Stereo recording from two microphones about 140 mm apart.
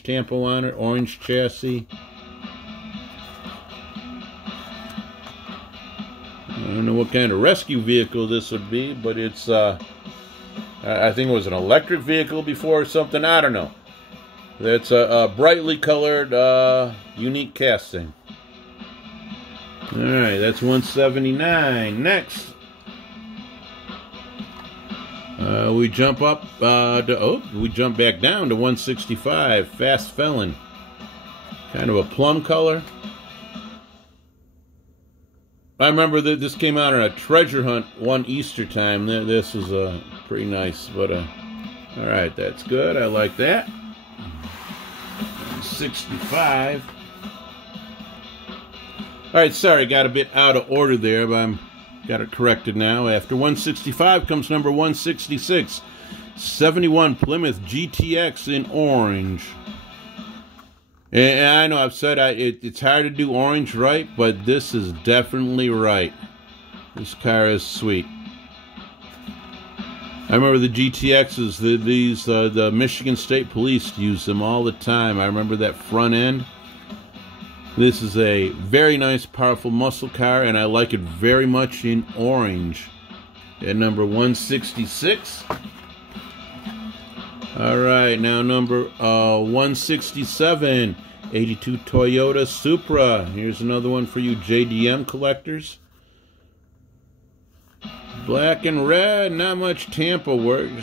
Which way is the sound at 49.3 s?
40° right (ahead or behind).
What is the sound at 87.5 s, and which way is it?
Speech, 70° right (ahead or behind).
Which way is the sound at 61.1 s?
60° right (ahead or behind).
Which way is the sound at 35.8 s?
50° right (ahead or behind).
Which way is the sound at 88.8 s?
80° right.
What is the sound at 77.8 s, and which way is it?
Speech, 50° right (ahead or behind).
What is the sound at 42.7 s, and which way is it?
Speech, 90° right.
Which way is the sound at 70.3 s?
60° right (ahead or behind).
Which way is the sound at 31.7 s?
60° right (ahead or behind).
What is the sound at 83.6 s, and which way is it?
Speech, 90° right.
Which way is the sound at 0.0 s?
65° right (ahead or behind).